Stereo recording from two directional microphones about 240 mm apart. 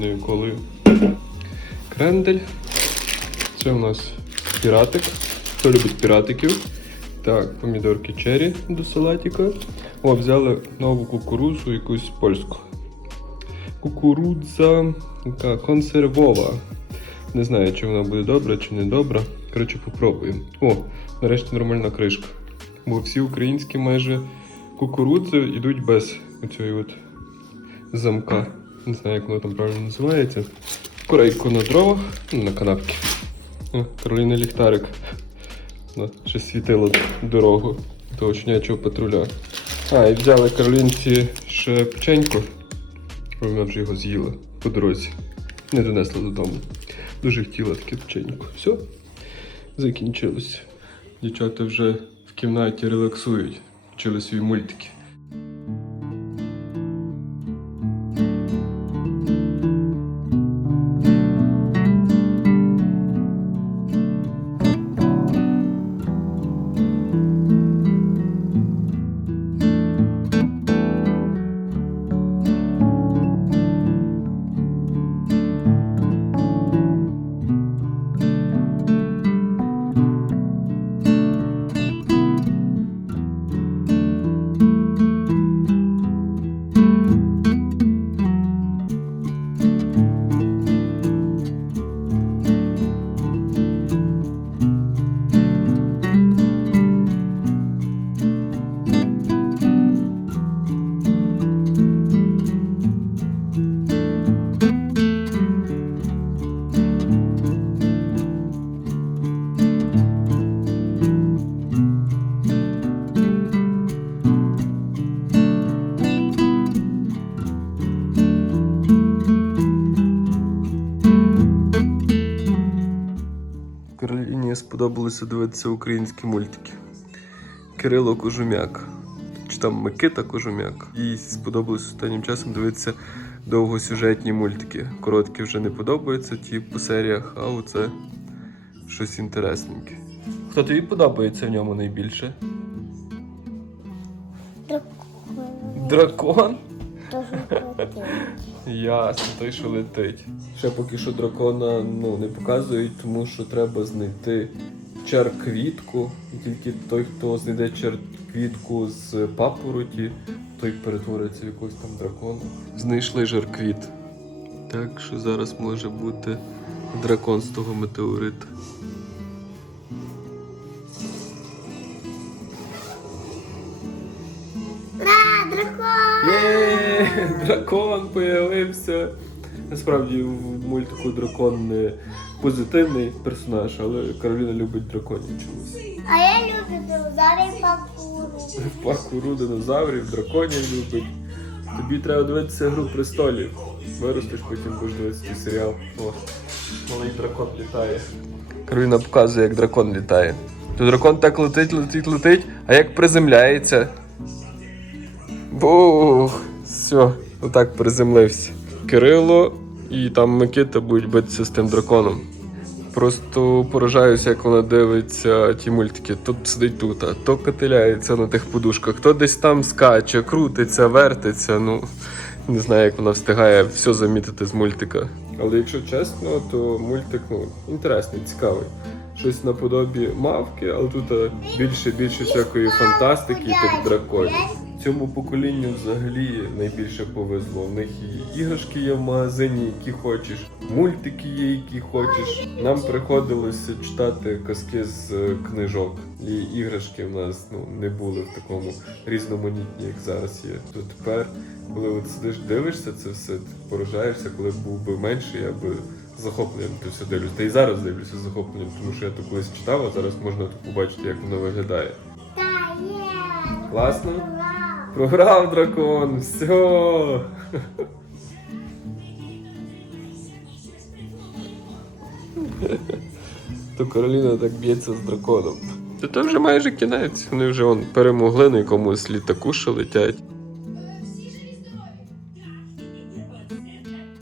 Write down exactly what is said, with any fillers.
Коли крендель. Це у нас піратик. Хто любить піратиків? Так, помідорки черрі до салатика. О, взяли нову кукурудзу, якусь польську. Кукурудза така консервова. Не знаю, чи вона буде добра, чи не добра. Коротше, попробуємо. О, нарешті нормальна кришка. Бо всі українські майже кукурудзи йдуть без оцієї от замка. Не знаю, як воно там правильно називається. Корейку на дровах, на канапки. О, Кароліна ліхтарик. Вона ще світила дорогу до щенячого патруля. А, і взяли Каролінці ще печенько. Вона вже його з'їла по дорозі. Не донесла додому. Дуже хотіла таке печенько. Все, закінчилося. Дівчата вже в кімнаті релаксують. Почали свої мультики. Кароліні сподобалося дивитися українські мультики. Кирило Кожум'як, чи там Микита Кожум'як. Їй сподобалося останнім часом дивитися довгосюжетні мультики. Короткі вже не подобаються, ті по серіях, а оце щось інтересненьке. Хто тобі подобається в ньому найбільше? Дракон. Дракон? Ясно, той, що летить. Ще поки що дракона ну, не показують, тому що треба знайти чар-квітку. І тільки той, хто знайде чар-квітку з папороті, той перетвориться в якогось там дракона. Знайшли жар-квіт. Так що зараз може бути дракон з того метеорита. А, дракон! Є, дракон появився. Насправді в мультику дракон не позитивний персонаж, але Кароліна любить драконів чомусь. А я люблю динозаврів, пакуру. Пакуру, динозаврів, драконів любить. Тобі треба дивитися «Гру престолів». Виростеш, потім будеш дивитися серіал. О, малий дракон літає. Кароліна показує, як дракон літає. То дракон так летить, летить, летить, а як приземляється. Бух! Все, отак приземлився. Кирило і там Микита будуть битися з тим драконом. Просто поражаюся, як вона дивиться ті мультики. То сидить тут, а то катиляється на тих подушках, то десь там скаче, крутиться, вертиться. Ну, не знаю, як вона встигає все замітити з мультика. Але якщо чесно, то мультик ну, інтересний, цікавий. Щось наподобі мавки, але тут більше-більше всякої фантастики і тих драконів. Цьому поколінню взагалі найбільше повезло. В них і іграшки є в магазині, які хочеш, мультики є, які хочеш. Нам приходилося читати казки з книжок. І іграшки в нас ну, не були в такому різноманітні, як зараз є. То тепер, коли от сидиш, дивишся це все, ти поражаєшся, коли був би менший, я би захопленням то все дивлюся. Та і зараз дивлюся з захопленням, тому що я то колись читав, а зараз можна побачити, як воно виглядає. Класно? Програв дракон, все. То Кароліна так б'ється з драконом. Та то вже майже кінець, вони вже вон, перемогли на якомусь літаку, що летять.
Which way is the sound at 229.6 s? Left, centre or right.
Centre.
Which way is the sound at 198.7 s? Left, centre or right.
Centre.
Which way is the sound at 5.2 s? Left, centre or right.
Centre.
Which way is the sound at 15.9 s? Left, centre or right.
Centre.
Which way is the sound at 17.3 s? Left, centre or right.
Centre.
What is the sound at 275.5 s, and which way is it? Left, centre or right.
Music, centre.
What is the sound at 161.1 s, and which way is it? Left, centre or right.
Speech, left.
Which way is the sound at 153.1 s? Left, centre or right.
Centre.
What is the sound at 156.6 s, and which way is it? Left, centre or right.
Speech, centre.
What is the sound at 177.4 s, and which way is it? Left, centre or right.
Speech, centre.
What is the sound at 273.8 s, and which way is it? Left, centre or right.
Speech, centre.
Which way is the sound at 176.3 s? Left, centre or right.
Centre.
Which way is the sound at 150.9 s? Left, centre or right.
Centre.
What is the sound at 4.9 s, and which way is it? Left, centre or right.
Speech, centre.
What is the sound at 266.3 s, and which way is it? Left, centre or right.
Music, centre.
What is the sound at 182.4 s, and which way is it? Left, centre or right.
Speech, centre.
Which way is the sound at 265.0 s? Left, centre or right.
Centre.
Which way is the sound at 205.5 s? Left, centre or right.
Centre.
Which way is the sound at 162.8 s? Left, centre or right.
Centre.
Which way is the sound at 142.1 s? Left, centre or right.
Centre.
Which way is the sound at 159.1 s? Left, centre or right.
Centre.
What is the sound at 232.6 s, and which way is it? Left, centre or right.
A child's voice, left.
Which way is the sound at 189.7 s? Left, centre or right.
Centre.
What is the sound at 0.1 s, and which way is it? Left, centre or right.
Speech, centre.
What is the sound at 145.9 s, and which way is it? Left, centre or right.
Speech, centre.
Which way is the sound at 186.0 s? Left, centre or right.
Centre.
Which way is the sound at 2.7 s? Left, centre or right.
Centre.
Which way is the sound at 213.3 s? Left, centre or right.
Centre.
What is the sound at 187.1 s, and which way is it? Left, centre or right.
A child's voice, left.